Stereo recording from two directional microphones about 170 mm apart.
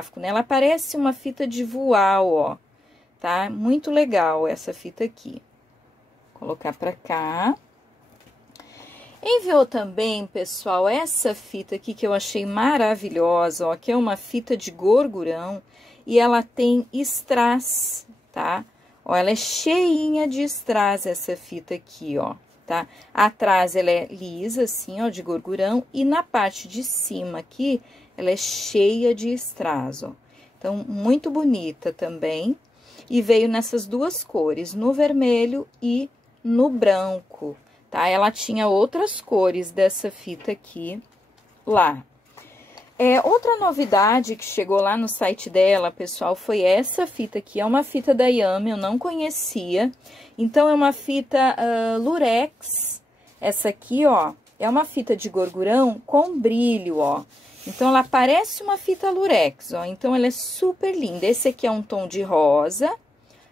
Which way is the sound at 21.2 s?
Centre (ahead or behind).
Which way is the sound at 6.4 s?
10° left (ahead or behind).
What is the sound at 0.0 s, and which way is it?
A woman's voice, centre (ahead or behind).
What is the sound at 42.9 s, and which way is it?
A woman's voice, 15° left (ahead or behind).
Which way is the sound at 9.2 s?
Centre (ahead or behind).